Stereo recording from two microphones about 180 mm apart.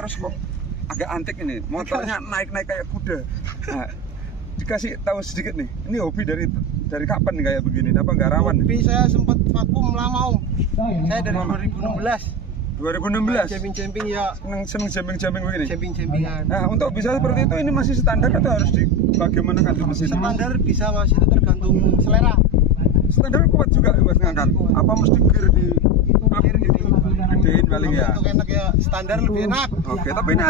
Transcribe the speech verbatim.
Terus kok agak antik ini, motornya naik-naik kayak kuda. Nah, dikasih tahu sedikit nih, ini hobi dari dari kapan nih kayak begini? Apa nggak rawan? Hobi saya sempat vakum lama om. Saya dari dua ribu enam belas. dua ribu enam belas. Camping-camping ya. Seneng seneng camping-camping begini. Camping-campingan. Nah, untuk bisa seperti itu ini masih standar atau harus di bagaimana kan mesin? Standar bisa mas, itu tergantung selera. Standar kuat juga buat ngangkat. Apa mesti gear di gedein paling ya? Untuk enak ya standar lebih enak. Oke, tapi ini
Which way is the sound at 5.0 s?
5° left (ahead or behind).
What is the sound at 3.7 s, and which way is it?
Speech, 15° right (ahead or behind).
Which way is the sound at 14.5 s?
5° left (ahead or behind).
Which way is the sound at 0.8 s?
Centre (ahead or behind).